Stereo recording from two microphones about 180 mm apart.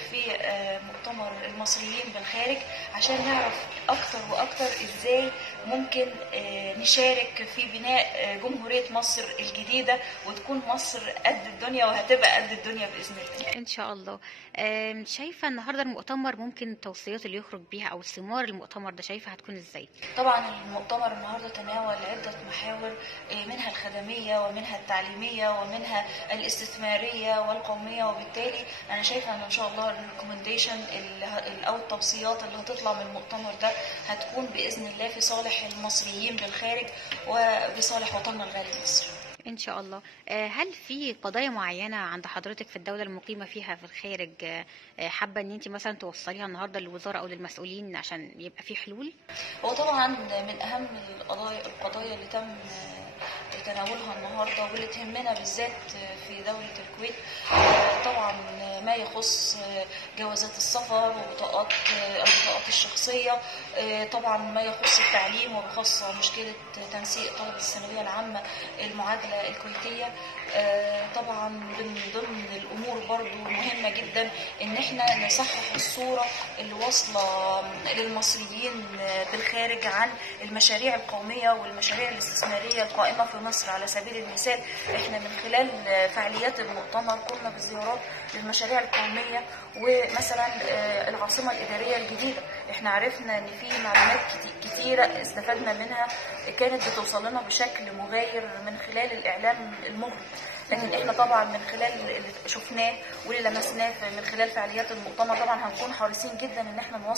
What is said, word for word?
في مؤتمر المصريين بالخارج عشان نعرف اكتر واكتر ازاي ممكن نشارك في بناء جمهورية مصر الجديدة وتكون مصر قد الدنيا وهتبقى قد الدنيا بإذن الله ان شاء الله. شايفة النهاردة المؤتمر ممكن التوصيات اللي يخرج بيها او ثمار المؤتمر ده شايفة هتكون ازاي؟ طبعا المؤتمر النهاردة تناول عدة محاور منها الخدمية ومنها التعليمية ومنها الاستثمارية والقومية، وبالتالي انا شايفة ان شاء الله الريكومنديشن او التوصيات اللي هتطلع من المؤتمر ده هتكون بإذن الله في صالح المصريين بالخارج وبصالح وطننا الغالي مصر ان شاء الله. هل في قضايا معينه عند حضرتك في الدوله المقيمه فيها في الخارج حابه ان انت مثلا توصليها النهارده للوزاره او للمسؤولين عشان يبقى في حلول؟ هو طبعا من اهم القضايا القضايا اللي تم تناولها النهارده واللي تهمنا بالذات في دوله الكويت طبعا ما يخص جوازات السفر وبطاقات البطاقات الشخصيه، طبعا ما يخص التعليم وبخاصه مشكله تنسيق طلبه الثانويه العامه المعادله الكويتيه. طبعا من ضمن الامور برضو مهمه جدا ان احنا نصحح الصوره اللي واصله للمصريين بالخارج عن المشاريع القوميه والمشاريع الاستثماريه القائمه في مصر. على سبيل المثال احنا من خلال فعاليات المؤتمر قمنا بالزيارات للمشاريع القوميه ومثلا العاصمه الاداريه الجديده، احنا عرفنا ان في معلومات كتيره استفدنا منها كانت بتوصل لنا بشكل مغاير من خلال الاعلام المغرب، لكن احنا طبعا من خلال اللي شفناه واللي لمسناه من خلال فعاليات المؤتمر طبعا هنكون حريصين جدا ان احنا نوصل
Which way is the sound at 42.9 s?
Centre (ahead or behind).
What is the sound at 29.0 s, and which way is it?
A woman's voice, 20° left (ahead or behind).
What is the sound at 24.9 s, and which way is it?
A woman's voice, 20° left (ahead or behind).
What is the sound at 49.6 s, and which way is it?
Speech, 20° left (ahead or behind).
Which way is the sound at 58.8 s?
25° left (ahead or behind).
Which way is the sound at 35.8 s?
20° left (ahead or behind).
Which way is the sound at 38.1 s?
20° left (ahead or behind).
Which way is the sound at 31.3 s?
20° left (ahead or behind).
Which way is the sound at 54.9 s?
25° left (ahead or behind).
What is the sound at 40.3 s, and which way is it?
A woman's voice, centre (ahead or behind).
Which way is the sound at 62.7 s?
25° left (ahead or behind).